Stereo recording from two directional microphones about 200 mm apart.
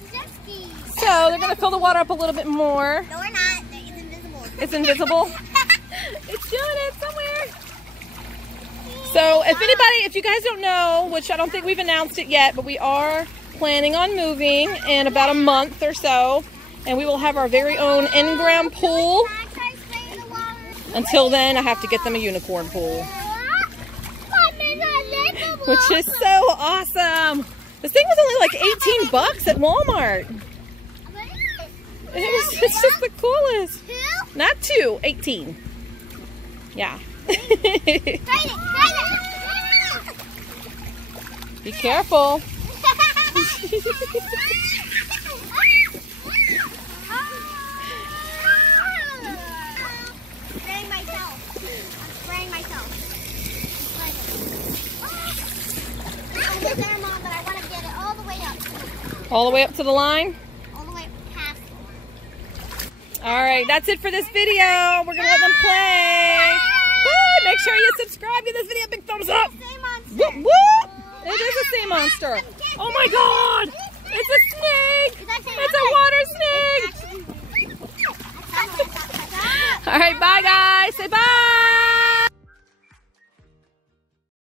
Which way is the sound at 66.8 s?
5° left (ahead or behind).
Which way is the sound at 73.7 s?
30° right (ahead or behind).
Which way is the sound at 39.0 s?
20° right (ahead or behind).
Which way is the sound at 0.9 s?
Centre (ahead or behind).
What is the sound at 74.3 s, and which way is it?
Speech, 10° right (ahead or behind).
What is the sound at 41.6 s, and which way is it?
Speech, 5° right (ahead or behind).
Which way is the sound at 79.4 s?
5° right (ahead or behind).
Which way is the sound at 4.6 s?
5° right (ahead or behind).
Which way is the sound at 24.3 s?
15° right (ahead or behind).